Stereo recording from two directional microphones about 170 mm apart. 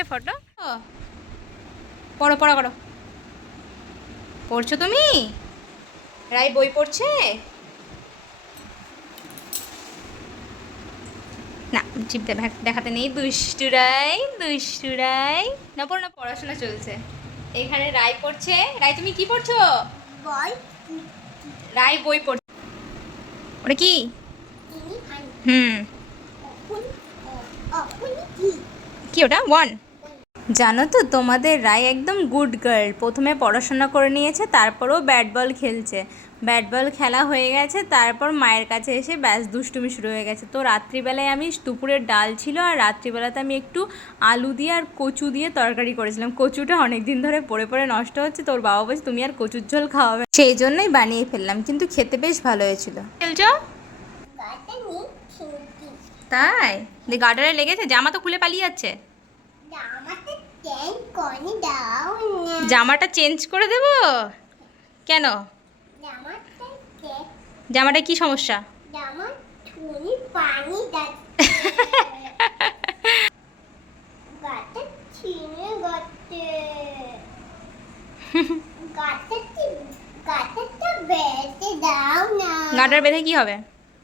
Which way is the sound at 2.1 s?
20° left (ahead or behind).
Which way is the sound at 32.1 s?
10° left (ahead or behind).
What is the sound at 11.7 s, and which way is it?
A woman's voice, centre (ahead or behind).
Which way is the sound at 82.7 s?
Centre (ahead or behind).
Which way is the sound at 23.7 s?
5° right (ahead or behind).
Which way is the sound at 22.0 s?
Centre (ahead or behind).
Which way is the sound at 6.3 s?
20° left (ahead or behind).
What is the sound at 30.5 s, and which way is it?
A woman's voice, 20° left (ahead or behind).